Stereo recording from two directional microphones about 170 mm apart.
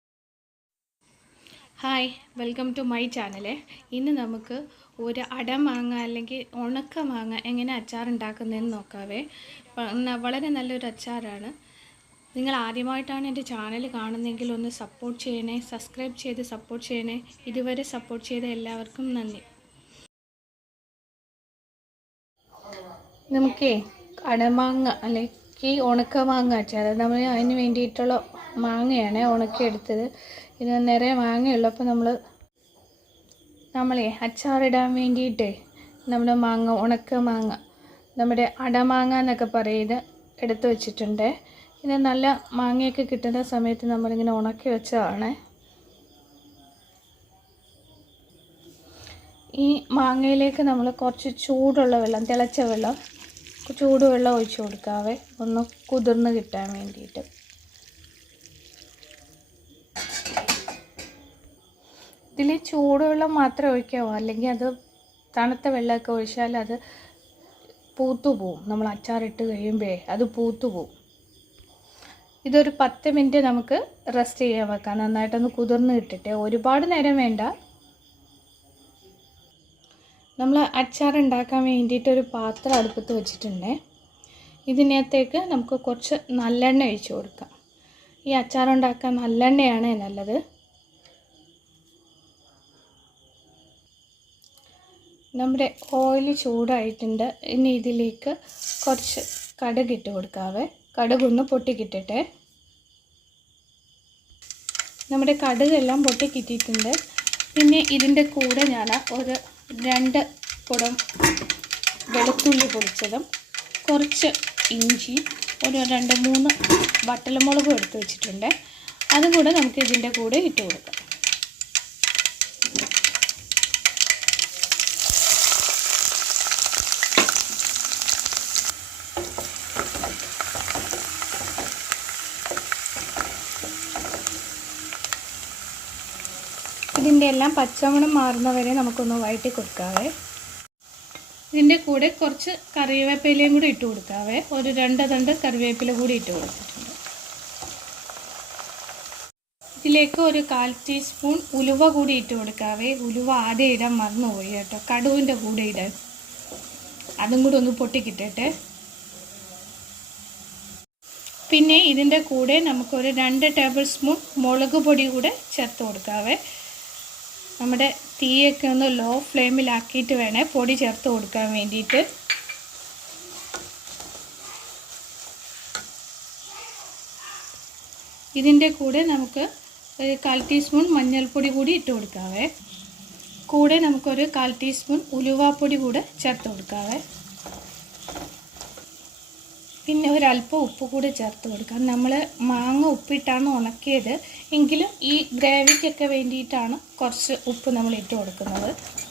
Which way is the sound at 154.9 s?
50° right (ahead or behind).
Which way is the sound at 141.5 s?
60° right (ahead or behind).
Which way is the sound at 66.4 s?
5° left (ahead or behind).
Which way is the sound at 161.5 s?
50° right (ahead or behind).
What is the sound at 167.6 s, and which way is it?
Speech, 45° right (ahead or behind).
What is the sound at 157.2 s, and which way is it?
Speech, 50° right (ahead or behind).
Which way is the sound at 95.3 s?
5° left (ahead or behind).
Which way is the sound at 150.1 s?
55° right (ahead or behind).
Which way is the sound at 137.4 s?
5° left (ahead or behind).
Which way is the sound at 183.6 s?
45° right (ahead or behind).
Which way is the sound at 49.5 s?
10° left (ahead or behind).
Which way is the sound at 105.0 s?
10° left (ahead or behind).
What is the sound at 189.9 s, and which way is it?
Speech, 45° right (ahead or behind).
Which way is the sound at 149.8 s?
60° right (ahead or behind).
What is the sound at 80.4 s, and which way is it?
A woman's voice, 5° left (ahead or behind).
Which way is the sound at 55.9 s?
10° left (ahead or behind).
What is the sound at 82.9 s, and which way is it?
Speech, 20° left (ahead or behind).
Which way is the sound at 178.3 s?
50° right (ahead or behind).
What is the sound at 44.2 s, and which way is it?
A woman's voice, 5° left (ahead or behind).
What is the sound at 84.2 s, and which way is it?
A woman's voice, centre (ahead or behind).